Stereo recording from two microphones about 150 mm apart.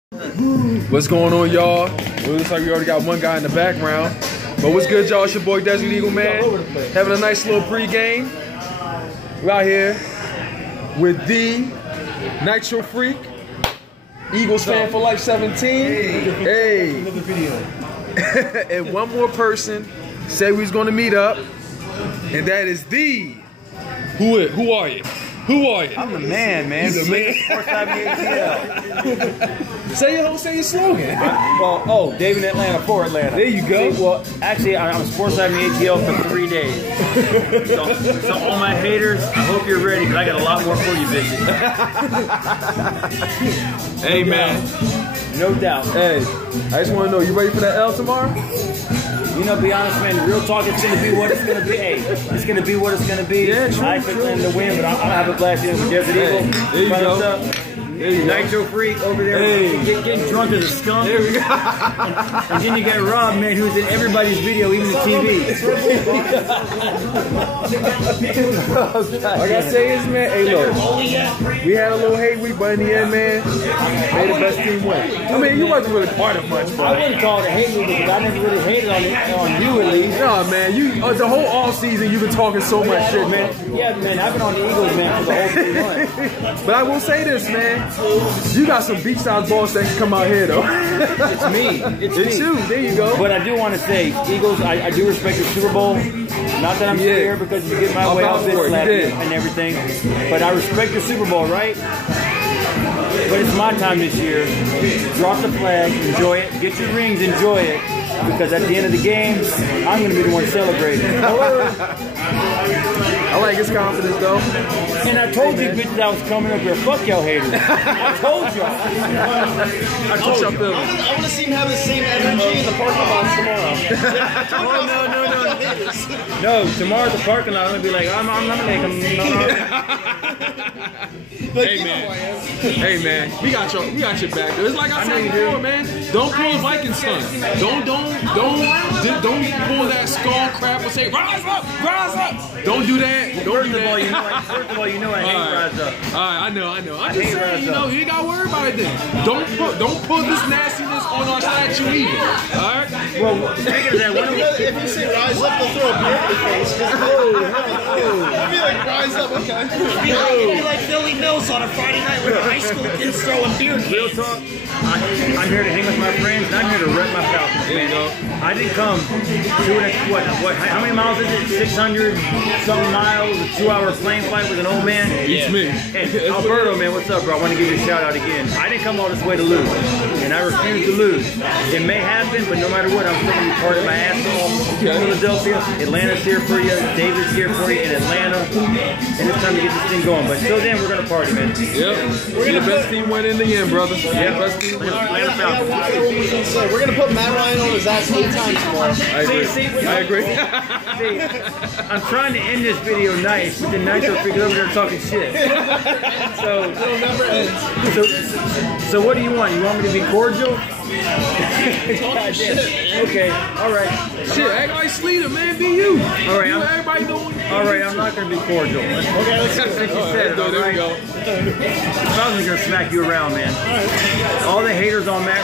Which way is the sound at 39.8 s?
5° right (ahead or behind).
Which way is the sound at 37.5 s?
55° right (ahead or behind).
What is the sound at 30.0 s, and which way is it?
A man's voice, 80° right.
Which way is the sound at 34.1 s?
10° right (ahead or behind).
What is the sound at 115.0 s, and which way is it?
A man's voice, 30° left (ahead or behind).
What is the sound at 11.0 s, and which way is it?
Speech, 35° left (ahead or behind).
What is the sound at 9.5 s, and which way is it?
Speech, 10° right (ahead or behind).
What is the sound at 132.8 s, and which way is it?
Speech, 20° right (ahead or behind).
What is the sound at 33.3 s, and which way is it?
Speech, 60° right (ahead or behind).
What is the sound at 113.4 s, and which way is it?
Music, 20° right (ahead or behind).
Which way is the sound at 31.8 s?
5° left (ahead or behind).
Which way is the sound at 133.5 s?
35° right (ahead or behind).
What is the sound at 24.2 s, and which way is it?
Speech, 60° right (ahead or behind).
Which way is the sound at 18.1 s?
5° left (ahead or behind).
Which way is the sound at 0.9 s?
10° right (ahead or behind).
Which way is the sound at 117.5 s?
30° right (ahead or behind).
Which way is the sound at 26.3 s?
5° right (ahead or behind).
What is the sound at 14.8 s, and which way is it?
Speech, 35° left (ahead or behind).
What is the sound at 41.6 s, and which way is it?
Speech, 55° right (ahead or behind).